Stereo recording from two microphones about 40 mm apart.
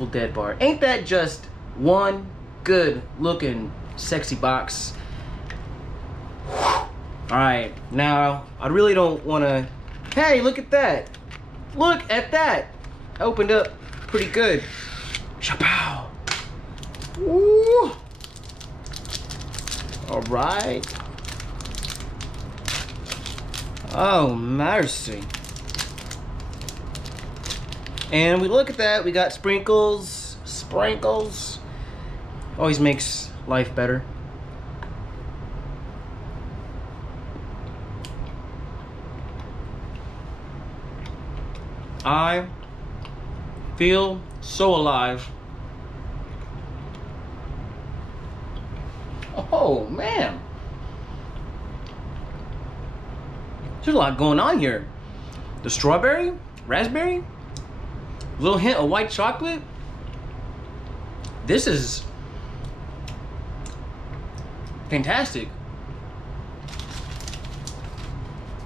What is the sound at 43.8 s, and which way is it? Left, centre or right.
Speech, centre.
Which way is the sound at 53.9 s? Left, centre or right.
Centre.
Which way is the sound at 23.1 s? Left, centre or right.
Centre.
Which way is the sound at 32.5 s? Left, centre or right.
Left.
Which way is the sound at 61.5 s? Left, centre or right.
Centre.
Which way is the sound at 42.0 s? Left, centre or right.
Centre.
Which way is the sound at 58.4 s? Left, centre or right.
Centre.